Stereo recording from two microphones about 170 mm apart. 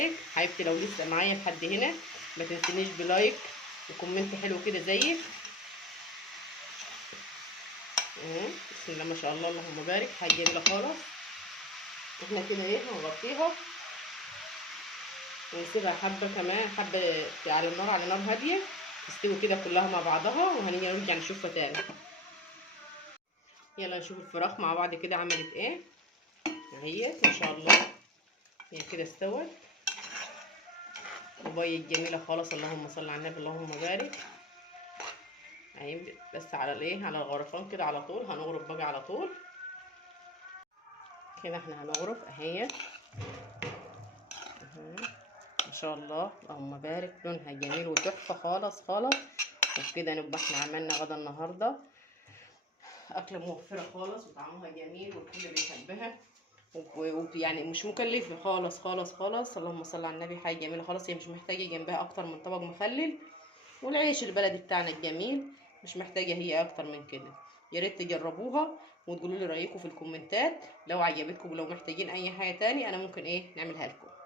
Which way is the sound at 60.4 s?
80° left.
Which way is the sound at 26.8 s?
40° left (ahead or behind).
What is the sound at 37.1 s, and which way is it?
A man's voice, 50° left (ahead or behind).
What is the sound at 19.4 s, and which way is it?
Speech, 45° left (ahead or behind).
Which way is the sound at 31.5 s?
50° left (ahead or behind).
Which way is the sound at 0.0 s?
50° left (ahead or behind).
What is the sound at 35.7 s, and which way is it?
Speech, 50° left (ahead or behind).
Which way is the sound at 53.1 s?
20° left (ahead or behind).